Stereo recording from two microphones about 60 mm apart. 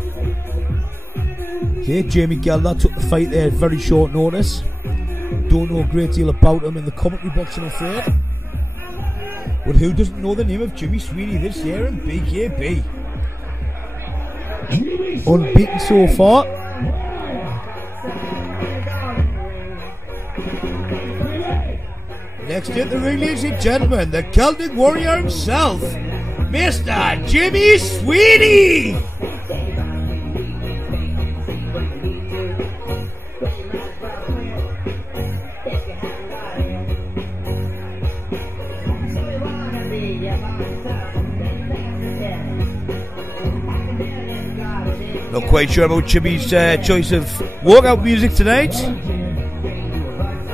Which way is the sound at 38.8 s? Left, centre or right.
Left.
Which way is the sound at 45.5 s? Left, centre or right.
Centre.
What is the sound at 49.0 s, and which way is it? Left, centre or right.
Music, left.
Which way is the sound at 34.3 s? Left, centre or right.
Left.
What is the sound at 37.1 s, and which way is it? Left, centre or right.
Music, left.